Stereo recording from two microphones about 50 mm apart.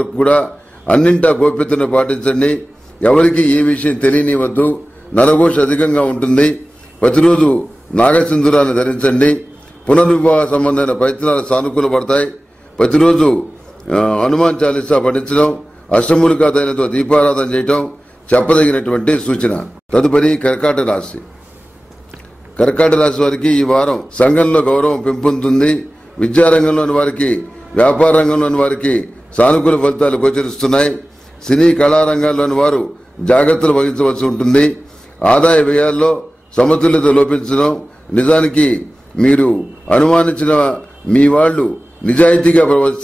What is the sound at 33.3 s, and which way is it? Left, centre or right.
A man's voice, left.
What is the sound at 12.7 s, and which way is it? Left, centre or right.
A man's voice, centre.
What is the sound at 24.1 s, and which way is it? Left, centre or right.
A man's voice, left.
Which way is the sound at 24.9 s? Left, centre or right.
Centre.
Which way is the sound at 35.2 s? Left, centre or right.
Left.